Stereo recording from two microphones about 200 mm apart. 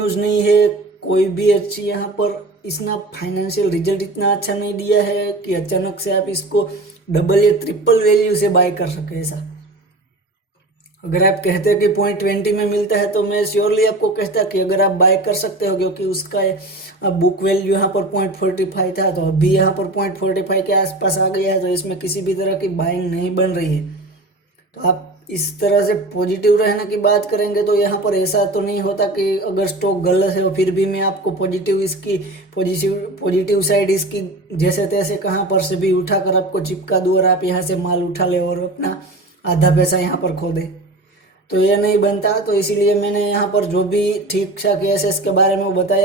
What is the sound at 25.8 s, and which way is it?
Speech, 50° left (ahead or behind).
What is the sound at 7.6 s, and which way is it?
Speech, 50° left (ahead or behind).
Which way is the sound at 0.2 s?
55° left (ahead or behind).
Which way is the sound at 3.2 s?
55° left (ahead or behind).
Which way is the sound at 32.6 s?
65° left (ahead or behind).